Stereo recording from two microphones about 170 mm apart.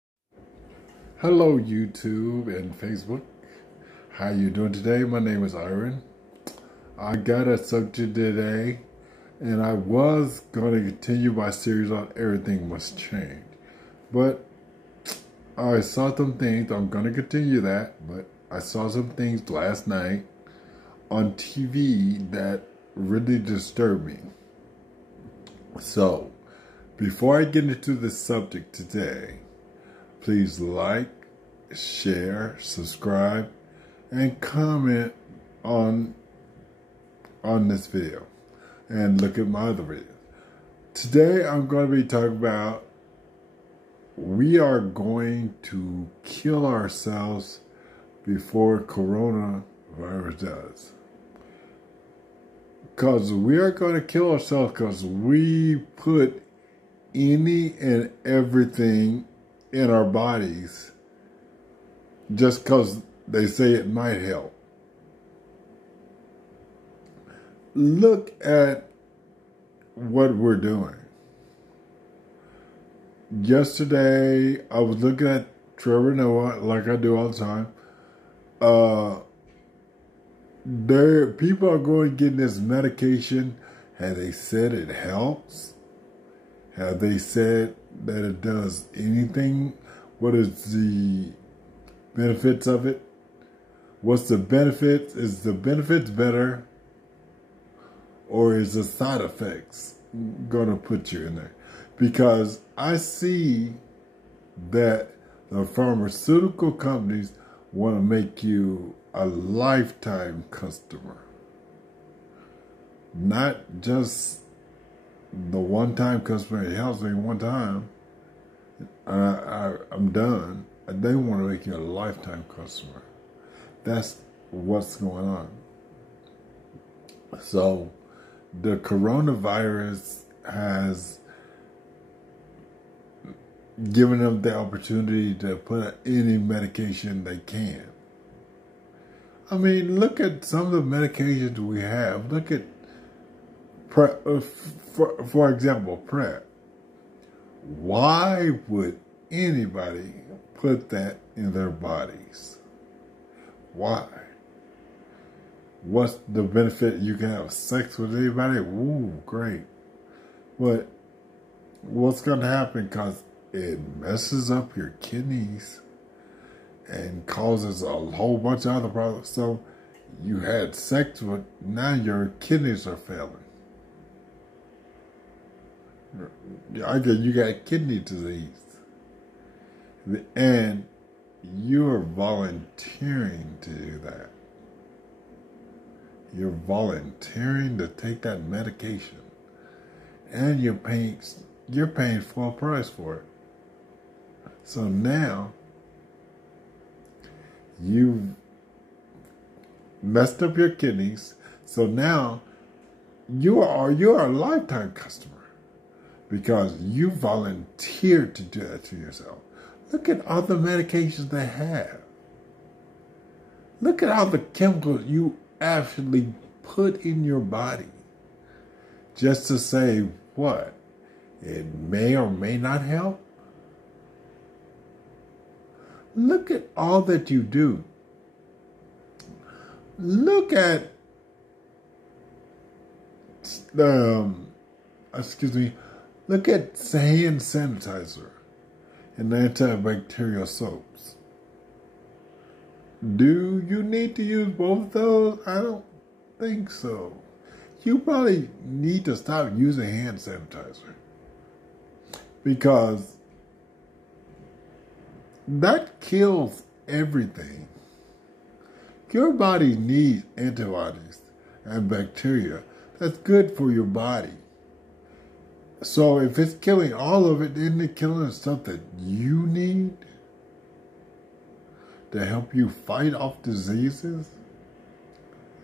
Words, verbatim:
Hello YouTube and Facebook. How you doing today? My name is Iron. I got a subject today, and I was going to continue my series on Everything Must Change, but I saw some things. I'm going to continue that, but I saw some things last night on T V that really disturbed me. So before I get into the subject today, please like, share, subscribe, and comment on on this video, and look at my other videos. Today I'm going to be talking about we are going to kill ourselves before coronavirus does. Because we are going to kill ourselves because we put any and everything in our bodies just because they say it might help. Look at what we're doing. Yesterday, I was looking at Trevor Noah, like I do all the time. Uh, there, people are going to get this medication. Have they said it helps? Have they said that it does anything? What is the benefits of it? What's the benefits? Is the benefits better? Or is the side effects going to put you in there? Because I see that the pharmaceutical companies want to make you a lifetime customer. Not just the one-time customer. It helps me one time. I, I, I'm done. They want to make you a lifetime customer. That's what's going on. So the coronavirus has given them the opportunity to put any medication they can. I mean, look at some of the medications we have. Look at, for, for example, PrEP. Why would anybody put that in their bodies? Why? What's the benefit? You can have sex with anybody? Ooh, great. But what's going to happen, because it messes up your kidneys and causes a whole bunch of other problems. So you had sex with, now your kidneys are failing. I guess you got kidney disease. And you are volunteering to do that. You're volunteering to take that medication. And you're paying, you're paying full price for it. So now, you've messed up your kidneys. So now, you are, you are a lifetime customer. Because you volunteered to do that to yourself. Look at all the medications they have. Look at all the chemicals you actually put in your body. Just to say what? It may or may not help. Look at all that you do. Look at, um, excuse me, look at hand sanitizer and antibacterial soaps. Do you need to use both of those? I don't think so. You probably need to stop using hand sanitizer, because that kills everything. Your body needs antibodies and bacteria. That's good for your body. So if it's killing all of it, isn't it killing the stuff that you need to help you fight off diseases?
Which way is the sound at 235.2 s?
10° right (ahead or behind).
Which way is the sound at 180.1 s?
25° right (ahead or behind).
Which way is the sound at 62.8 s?
25° right (ahead or behind).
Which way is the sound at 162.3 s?
20° right (ahead or behind).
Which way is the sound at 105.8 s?
20° right (ahead or behind).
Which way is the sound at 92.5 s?
25° right (ahead or behind).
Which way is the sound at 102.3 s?
5° right (ahead or behind).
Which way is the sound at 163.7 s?
5° right (ahead or behind).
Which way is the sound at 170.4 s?
25° right (ahead or behind).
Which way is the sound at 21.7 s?
25° right (ahead or behind).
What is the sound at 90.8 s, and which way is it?
Speech, 20° left (ahead or behind).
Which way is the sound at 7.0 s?
5° right (ahead or behind).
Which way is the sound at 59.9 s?
10° right (ahead or behind).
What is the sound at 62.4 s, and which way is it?
Speech, 5° right (ahead or behind).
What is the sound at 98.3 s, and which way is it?
A man's voice, 25° right (ahead or behind).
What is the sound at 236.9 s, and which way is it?
Speech, 20° right (ahead or behind).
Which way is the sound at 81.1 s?
25° right (ahead or behind).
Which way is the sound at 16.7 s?
15° right (ahead or behind).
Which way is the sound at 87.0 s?
25° right (ahead or behind).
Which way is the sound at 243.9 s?
30° right (ahead or behind).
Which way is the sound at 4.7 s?
25° right (ahead or behind).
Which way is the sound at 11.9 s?
15° right (ahead or behind).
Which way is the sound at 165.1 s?
25° right (ahead or behind).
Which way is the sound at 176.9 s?
25° right (ahead or behind).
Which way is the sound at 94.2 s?
30° right (ahead or behind).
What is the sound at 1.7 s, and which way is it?
Speech, 25° right (ahead or behind).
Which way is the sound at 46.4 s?
10° right (ahead or behind).